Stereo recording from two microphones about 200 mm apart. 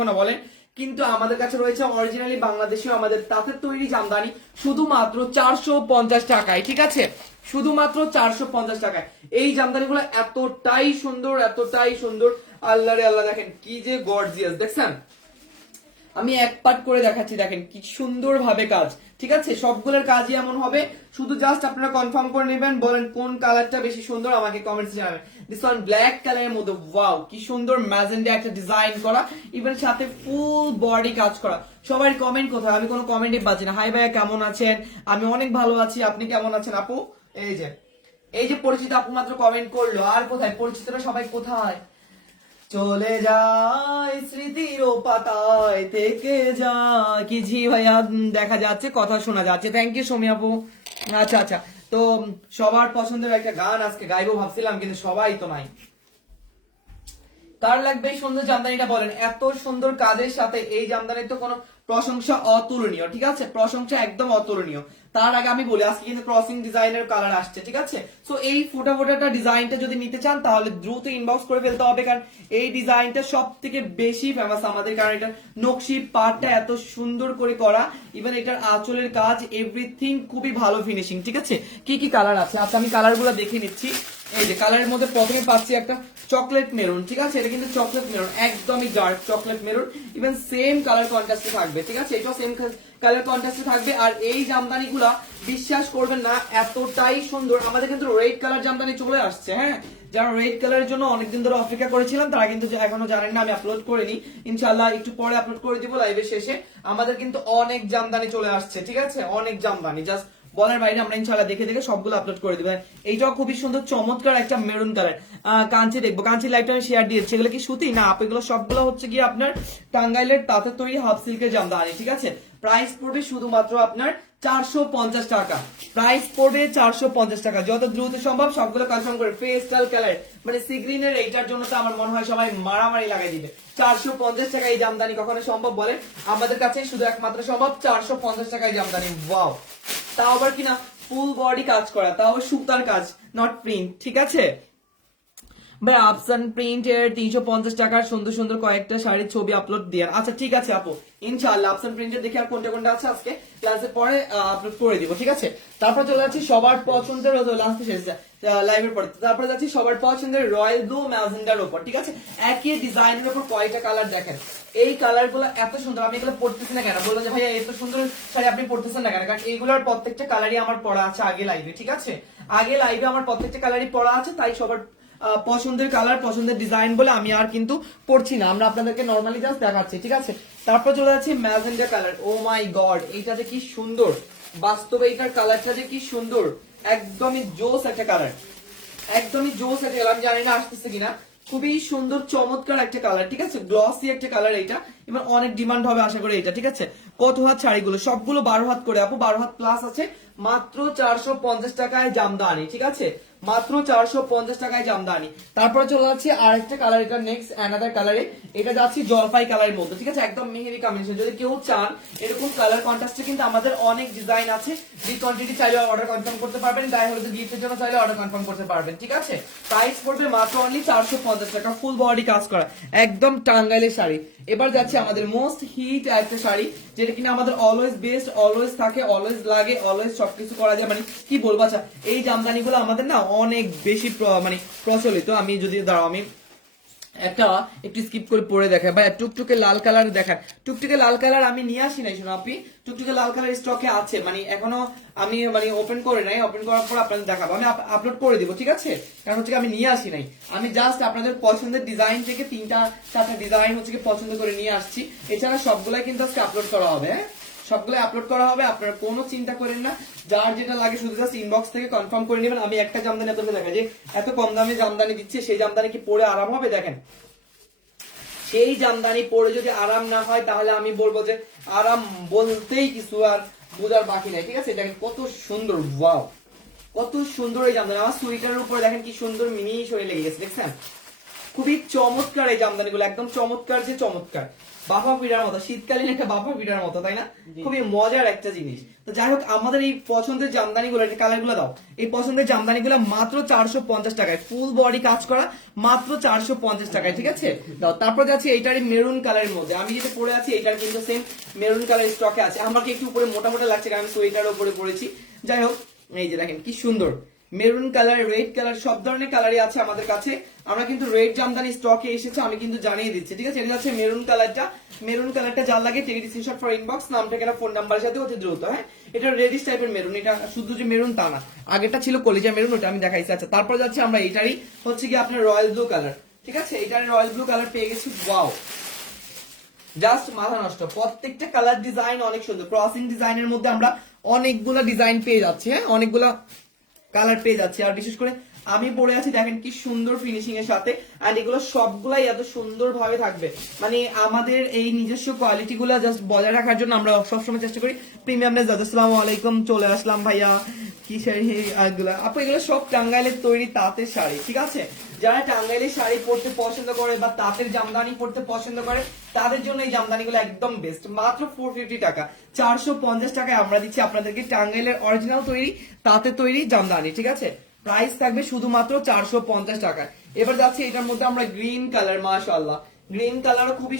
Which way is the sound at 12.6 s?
20° left (ahead or behind).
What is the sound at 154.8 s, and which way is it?
A man's voice, 35° left (ahead or behind).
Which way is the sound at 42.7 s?
25° left (ahead or behind).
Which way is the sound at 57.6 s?
25° left (ahead or behind).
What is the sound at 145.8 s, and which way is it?
Speech, 25° left (ahead or behind).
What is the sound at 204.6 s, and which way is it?
A man's voice, 30° left (ahead or behind).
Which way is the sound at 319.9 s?
35° left (ahead or behind).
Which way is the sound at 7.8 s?
30° left (ahead or behind).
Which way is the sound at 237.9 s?
40° left (ahead or behind).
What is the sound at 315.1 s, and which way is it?
A woman's voice, 35° left (ahead or behind).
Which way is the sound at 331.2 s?
30° left (ahead or behind).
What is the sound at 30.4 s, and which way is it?
A man's voice, 30° left (ahead or behind).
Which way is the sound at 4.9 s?
25° left (ahead or behind).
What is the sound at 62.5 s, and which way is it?
A man's voice, 30° left (ahead or behind).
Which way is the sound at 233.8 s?
40° left (ahead or behind).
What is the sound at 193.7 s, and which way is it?
A man's voice, 30° left (ahead or behind).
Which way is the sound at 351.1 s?
40° left (ahead or behind).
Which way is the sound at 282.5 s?
30° left (ahead or behind).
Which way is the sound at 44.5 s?
20° left (ahead or behind).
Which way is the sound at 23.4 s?
25° left (ahead or behind).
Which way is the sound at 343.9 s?
35° left (ahead or behind).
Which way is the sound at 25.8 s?
25° left (ahead or behind).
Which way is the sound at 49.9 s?
45° left (ahead or behind).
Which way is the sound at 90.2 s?
30° left (ahead or behind).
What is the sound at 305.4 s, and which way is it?
A woman's voice, 35° left (ahead or behind).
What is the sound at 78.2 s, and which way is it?
Speech, 30° left (ahead or behind).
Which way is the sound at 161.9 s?
30° left (ahead or behind).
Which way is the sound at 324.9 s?
35° left (ahead or behind).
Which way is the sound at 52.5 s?
30° left (ahead or behind).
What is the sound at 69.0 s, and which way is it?
Speech, 30° left (ahead or behind).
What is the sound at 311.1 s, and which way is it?
A woman's voice, 30° left (ahead or behind).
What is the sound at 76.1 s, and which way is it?
Speech, 30° left (ahead or behind).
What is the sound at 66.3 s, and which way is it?
A man's voice, 25° left (ahead or behind).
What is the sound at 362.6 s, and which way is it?
Speech, 35° left (ahead or behind).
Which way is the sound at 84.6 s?
30° left (ahead or behind).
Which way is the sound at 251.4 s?
35° left (ahead or behind).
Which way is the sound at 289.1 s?
35° left (ahead or behind).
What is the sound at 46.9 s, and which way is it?
Speech, 30° left (ahead or behind).